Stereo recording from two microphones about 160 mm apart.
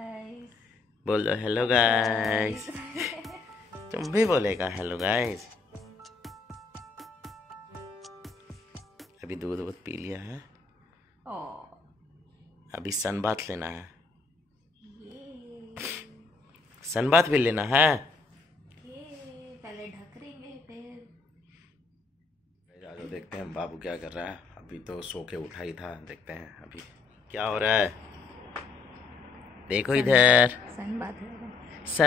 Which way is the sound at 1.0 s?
5° right (ahead or behind).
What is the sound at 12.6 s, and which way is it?
Speech, 20° right (ahead or behind).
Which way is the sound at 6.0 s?
Centre (ahead or behind).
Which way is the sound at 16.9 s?
5° right (ahead or behind).